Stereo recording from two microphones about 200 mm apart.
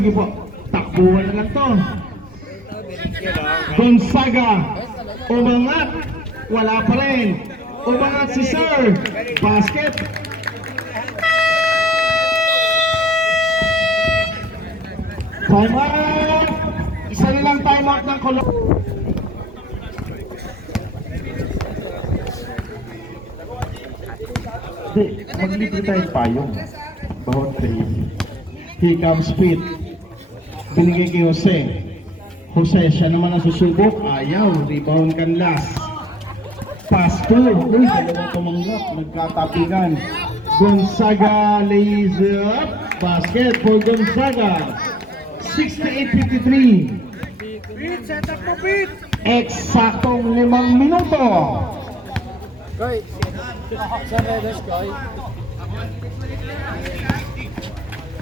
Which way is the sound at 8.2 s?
35° right (ahead or behind).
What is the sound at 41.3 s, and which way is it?
Speech, 50° right (ahead or behind).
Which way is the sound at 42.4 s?
40° right (ahead or behind).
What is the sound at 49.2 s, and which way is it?
Music, 30° right (ahead or behind).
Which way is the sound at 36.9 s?
50° left (ahead or behind).